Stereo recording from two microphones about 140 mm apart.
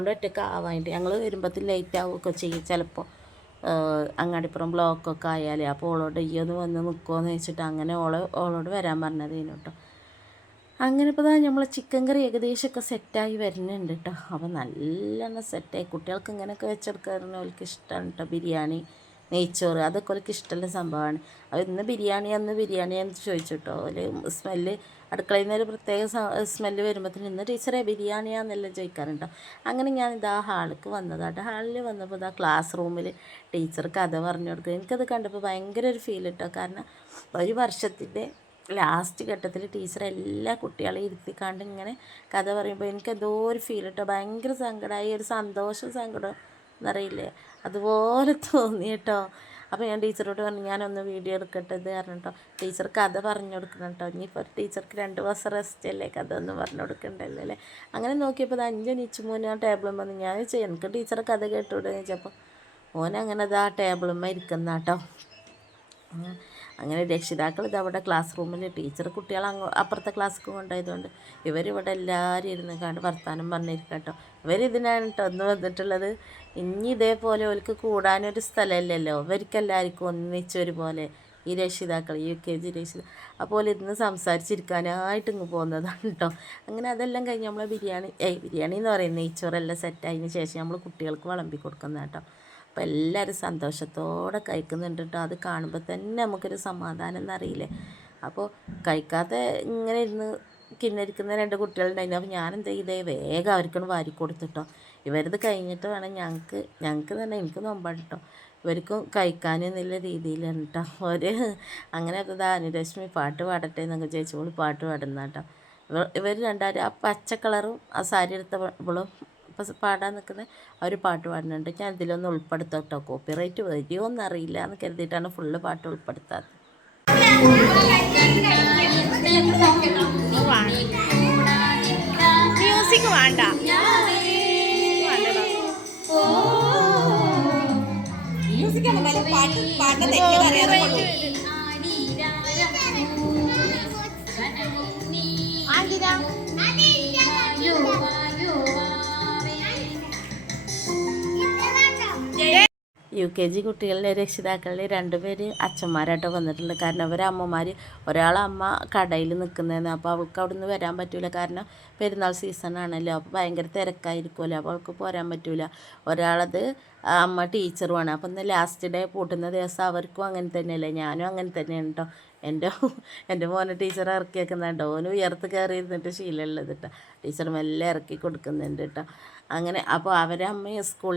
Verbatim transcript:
അവിടെ ഒറ്റയ്ക്ക് ആവാനായിട്ട് ഞങ്ങൾ വരുമ്പോഴത്തേക്ക് ലേറ്റ് ആവുകയൊക്കെ ചെയ്യും ചിലപ്പോൾ അങ്ങാടിപ്പുറം ബ്ലോക്കൊക്കെ ആയാലേ. അപ്പോൾ ഓളോട് ഈ ഒന്ന് വന്ന് നിൽക്കുമോയെന്ന് വെച്ചിട്ട് അങ്ങനെ ഓളോ ഓളോട് വരാൻ പറഞ്ഞതേനു കേട്ടോ. അങ്ങനെ ഇപ്പോൾ തന്നെ നമ്മൾ ചിക്കൻ കറി ഏകദേശമൊക്കെ സെറ്റായി വരുന്നുണ്ട് കേട്ടോ. അപ്പോൾ നല്ലോണം സെറ്റായി. കുട്ടികൾക്ക് ഇങ്ങനെയൊക്കെ വെച്ചെടുക്കാറുണ്ട്, അവർക്ക് ഇഷ്ടമാണ് കേട്ടോ. ബിരിയാണി, നെയ്ച്ചോറ് അതൊക്കെ അവർക്ക് ഇഷ്ടമുള്ള സംഭവമാണ്. അത് ഇന്ന് ബിരിയാണി അന്ന് ബിരിയാണി എന്ന് ചോദിച്ചു കേട്ടോ. അതിൽ സ്മെല്ല് അടുക്കളയിൽ നിന്ന് ഒരു പ്രത്യേക സ്മെല്ല് വരുമ്പോഴത്തേന് ഇന്ന് ടീച്ചറെ ബിരിയാണിയാണെന്നെല്ലാം ചോദിക്കാറുണ്ടോ. അങ്ങനെ ഞാൻ ഇതാ ഹാളിലേക്ക് വന്നതാട്ടോ. ഹാളിൽ വന്നപ്പോൾ ഇതാ ക്ലാസ് റൂമിൽ ടീച്ചർ കഥ പറഞ്ഞു കൊടുക്കുക. എനിക്കത് കണ്ടപ്പോൾ ഭയങ്കര ഒരു ഫീൽ കിട്ടോ. കാരണം ഒരു വർഷത്തിൻ്റെ ലാസ്റ്റ് ഘട്ടത്തിൽ ടീച്ചർ എല്ലാ കുട്ടികളെയും ഇരുത്തിക്കാണ്ട് ഇങ്ങനെ കഥ പറയുമ്പോൾ എനിക്കെന്തോ ഒരു ഫീൽ കിട്ടോ. ഭയങ്കര സങ്കടമായി, ഒരു സന്തോഷം സങ്കടം എന്നറിയില്ലേ അതുപോലെ തോന്നി കേട്ടോ. അപ്പോൾ ഞാൻ ടീച്ചറോട് പറഞ്ഞു ഞാനൊന്ന് വീഡിയോ എടുക്കട്ടത് കാരണം കേട്ടോ. ടീച്ചർ കഥ പറഞ്ഞു കൊടുക്കണം കേട്ടോ. ഇനിയിപ്പോൾ ടീച്ചർക്ക് രണ്ട് ദിവസം റെസ്റ്റ് അല്ലേ, കഥ ഒന്നും പറഞ്ഞു കൊടുക്കണ്ടല്ലോ അല്ലേ. അങ്ങനെ നോക്കിയപ്പോൾ അത് അഞ്ച് നിച്ചുമോന് ആ ടേബിളും വന്ന് ഞാൻ ചോദിച്ചു എനിക്ക് ടീച്ചറെ കഥ കേട്ടുവിടുക ചോദിച്ചപ്പോൾ ഓനങ്ങനെ അത് ആ ടേബിളുമ്മ ഇരിക്കുന്ന കേട്ടോ. അങ്ങനെ രക്ഷിതാക്കൾ ഇത് അവിടെ ക്ലാസ് റൂമിൽ ടീച്ചർ കുട്ടികൾ അങ്ങോ അപ്പുറത്തെ ക്ലാസ്സിൽ കൊണ്ടുപോയതുകൊണ്ട് ഇവരിവിടെ എല്ലാവരും ഇരുന്ന് കണ്ട് വർത്താനം പറഞ്ഞിരിക്കാം കേട്ടോ. ഇവരിതിനാണ് കേട്ടോ ഒന്ന് വന്നിട്ടുള്ളത്. ഇനി ഇതേപോലെ അവർക്ക് കൂടാനൊരു സ്ഥലമല്ലല്ലോ, ഇവർക്കെല്ലാവർക്കും ഒന്നിച്ചൊരുപോലെ ഈ രക്ഷിതാക്കൾ യു കെ ജി രക്ഷിത അപ്പോൾ ഇന്ന് സംസാരിച്ചിരിക്കാനായിട്ട് ഇങ്ങ് പോകുന്നതാണ് കേട്ടോ. അങ്ങനെ അതെല്ലാം കഴിഞ്ഞ് നമ്മളെ ബിരിയാണി ഏയ് ബിരിയാണി എന്ന് പറയുന്നത് നെയ്ച്ചോറെല്ലാം സെറ്റായതിന് ശേഷം നമ്മൾ കുട്ടികൾക്ക് വിളമ്പി കൊടുക്കുന്നത് കേട്ടോ. അപ്പോൾ എല്ലാവരും സന്തോഷത്തോടെ കഴിക്കുന്നുണ്ട് കേട്ടോ. അത് കാണുമ്പോൾ തന്നെ നമുക്കൊരു സമാധാനം എന്നറിയില്ലേ. അപ്പോൾ കഴിക്കാതെ ഇങ്ങനെ ഇരുന്ന് കിന്നരിക്കുന്ന രണ്ട് കുട്ടികളുണ്ടായിരുന്നു. അപ്പോൾ ഞാനെന്താ ചെയ്തേ വേഗം അവർക്കൊന്ന് വാരി കൊടുത്തിട്ടോ. ഇവരത് കഴിഞ്ഞിട്ട് വേണം ഞങ്ങൾക്ക് ഞങ്ങൾക്ക് തന്നെ എനിക്ക് നോമ്പാണ് കേട്ടോ. ഇവർക്കും കഴിക്കാനെന്നുള്ള രീതിയിലാണ് കേട്ടോ. ഒരു അങ്ങനെ ഇതാ അനുരശ്മി പാട്ട് പാടട്ടെ എന്നൊക്കെ ചേച്ചിയോള് പാട്ട് പാടുന്ന കേട്ടോ. ഇവർ ഇവർ രണ്ടാരും ആ പച്ച കളറും ആ സാരി എടുത്തപ്പോഴും ഇപ്പം പാടാൻ നിൽക്കുന്നത് അവർ പാട്ട് പാടുന്നുണ്ട്. ഞാൻ ഇതിലൊന്ന് ഉൾപ്പെടുത്താം കേട്ടോ. കോപ്പി റൈറ്റ് വരുമോ എന്നറിയില്ല എന്ന് കരുതിയിട്ടാണ് ഫുള്ള് പാട്ട് ഉൾപ്പെടുത്താത്തത്. മ്യൂസിക് വേണ്ട യു കെ ജി കുട്ടികളുടെ രക്ഷിതാക്കളുടെ രണ്ടുപേര് അച്ഛന്മാരായിട്ടോ വന്നിട്ടുണ്ട്. കാരണം അവരെ അമ്മമാർ ഒരാളമ്മ കടയിൽ നിൽക്കുന്നതെന്ന്. അപ്പോൾ അവൾക്ക് അവിടെ നിന്ന് വരാൻ പറ്റില്ല, കാരണം പെരുന്നാൾ സീസണാണല്ലോ. അപ്പോൾ ഭയങ്കര തിരക്കായിരിക്കുമല്ലോ, അപ്പോൾ അവൾക്ക് പോരാൻ പറ്റില്ല. ഒരാളത് അമ്മ ടീച്ചറുമാണ്. അപ്പം ഇന്ന് ലാസ്റ്റ് ഡേ പൂട്ടുന്ന ദിവസം അവർക്കും അങ്ങനെ തന്നെയല്ലേ, ഞാനും അങ്ങനെ തന്നെയാണ് കേട്ടോ. എൻ്റെ എൻ്റെ മോനെ ടീച്ചർ ഇറക്കി വെക്കുന്നുണ്ടോ, ഓന് ഉയർത്ത് കയറി ഇരുന്നിട്ട് ശീലമുള്ളത് കേട്ടോ. ടീച്ചർ മെല്ലെ ഇറക്കി കൊടുക്കുന്നുണ്ട് കേട്ടോ. അങ്ങനെ അപ്പോൾ അവരെ അമ്മയും സ്കൂളിൽ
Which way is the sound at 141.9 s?
55° left (ahead or behind).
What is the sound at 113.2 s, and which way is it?
A woman's voice, 5° left (ahead or behind).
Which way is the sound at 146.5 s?
45° left (ahead or behind).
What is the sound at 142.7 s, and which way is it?
Children playing, 40° left (ahead or behind).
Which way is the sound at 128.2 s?
45° left (ahead or behind).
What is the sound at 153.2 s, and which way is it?
A woman's voice, 10° right (ahead or behind).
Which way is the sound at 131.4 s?
60° left (ahead or behind).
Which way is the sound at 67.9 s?
5° left (ahead or behind).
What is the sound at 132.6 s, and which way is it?
Music, 10° left (ahead or behind).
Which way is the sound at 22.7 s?
5° left (ahead or behind).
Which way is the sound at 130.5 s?
25° left (ahead or behind).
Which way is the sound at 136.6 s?
50° right (ahead or behind).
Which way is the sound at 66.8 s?
5° left (ahead or behind).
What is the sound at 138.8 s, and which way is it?
Speech, 40° right (ahead or behind).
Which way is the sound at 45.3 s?
5° left (ahead or behind).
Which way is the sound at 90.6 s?
5° left (ahead or behind).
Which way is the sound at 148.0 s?
50° left (ahead or behind).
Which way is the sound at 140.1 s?
Centre (ahead or behind).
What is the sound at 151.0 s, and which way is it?
Music, 50° left (ahead or behind).